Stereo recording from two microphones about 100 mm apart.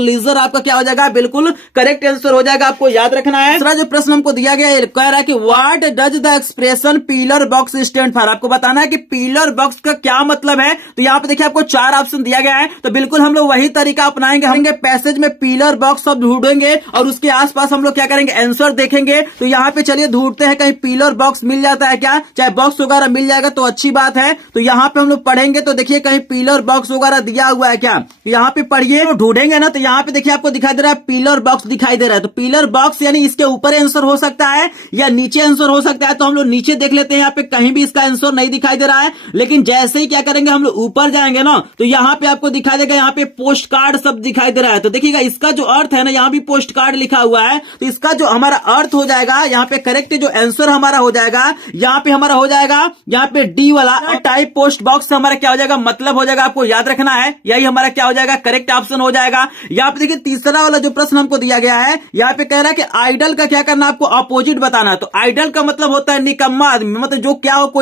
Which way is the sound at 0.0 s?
85° left.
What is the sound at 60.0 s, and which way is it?
Speech, 30° left (ahead or behind).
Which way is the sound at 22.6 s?
40° left (ahead or behind).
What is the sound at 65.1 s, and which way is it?
Speech, 20° left (ahead or behind).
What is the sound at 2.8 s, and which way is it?
Speech, 10° right (ahead or behind).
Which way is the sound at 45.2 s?
80° left.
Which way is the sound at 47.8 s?
30° left (ahead or behind).